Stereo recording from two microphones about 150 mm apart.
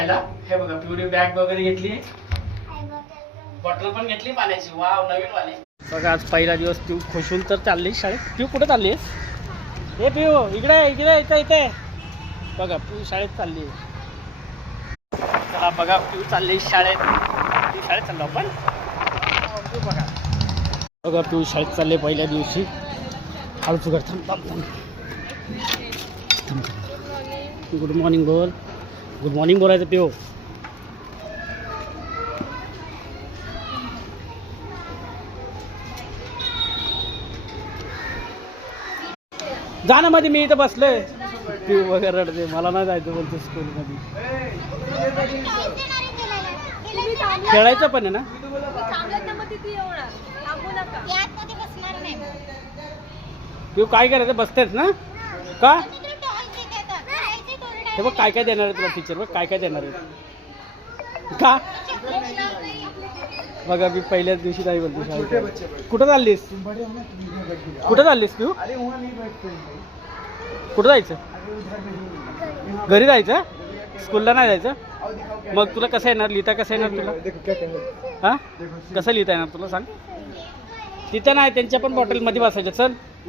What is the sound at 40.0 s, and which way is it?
A man's voice, 25° right (ahead or behind).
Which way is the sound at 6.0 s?
20° right (ahead or behind).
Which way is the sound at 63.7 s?
20° right (ahead or behind).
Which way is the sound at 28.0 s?
90° right.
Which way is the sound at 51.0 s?
35° right (ahead or behind).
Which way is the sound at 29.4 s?
65° right (ahead or behind).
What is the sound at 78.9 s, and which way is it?
A man's voice, 30° right (ahead or behind).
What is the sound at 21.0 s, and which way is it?
Speech, 30° right (ahead or behind).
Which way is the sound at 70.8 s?
25° right (ahead or behind).